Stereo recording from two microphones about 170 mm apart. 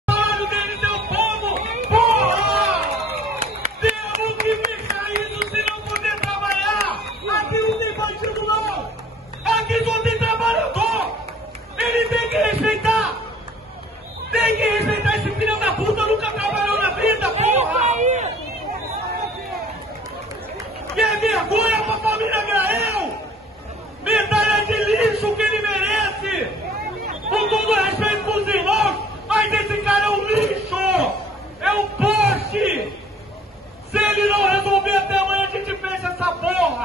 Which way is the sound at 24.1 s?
Centre (ahead or behind).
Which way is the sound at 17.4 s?
40° right (ahead or behind).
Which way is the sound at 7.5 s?
20° left (ahead or behind).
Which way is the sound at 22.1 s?
15° right (ahead or behind).